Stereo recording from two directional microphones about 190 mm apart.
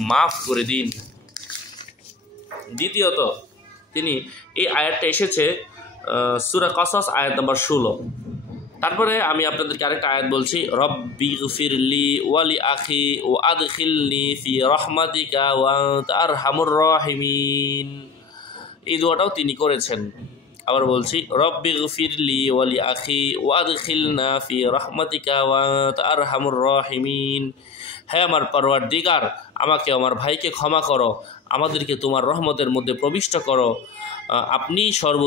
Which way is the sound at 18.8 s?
30° left (ahead or behind).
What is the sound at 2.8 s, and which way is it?
A man's voice, 15° left (ahead or behind).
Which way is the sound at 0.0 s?
5° left (ahead or behind).